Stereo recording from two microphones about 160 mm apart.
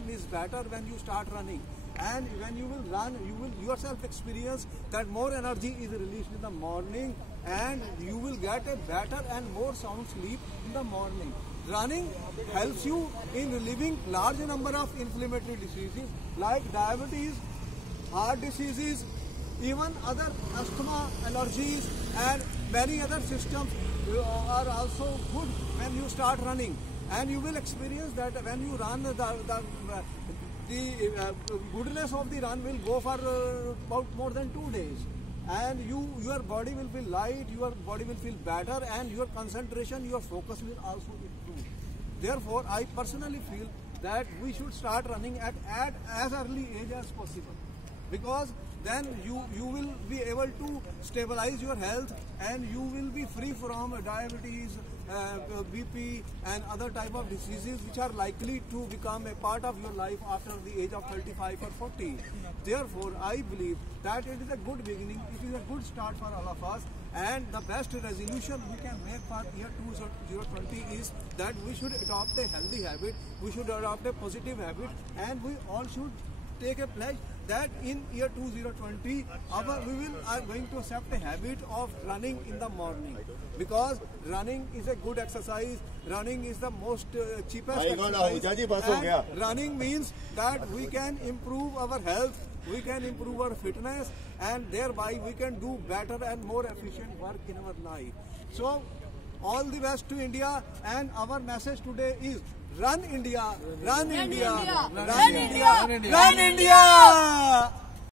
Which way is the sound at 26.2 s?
10° left (ahead or behind).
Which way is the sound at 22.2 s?
15° left (ahead or behind).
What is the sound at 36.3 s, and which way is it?
Speech, 15° left (ahead or behind).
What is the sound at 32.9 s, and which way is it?
Speech, 10° left (ahead or behind).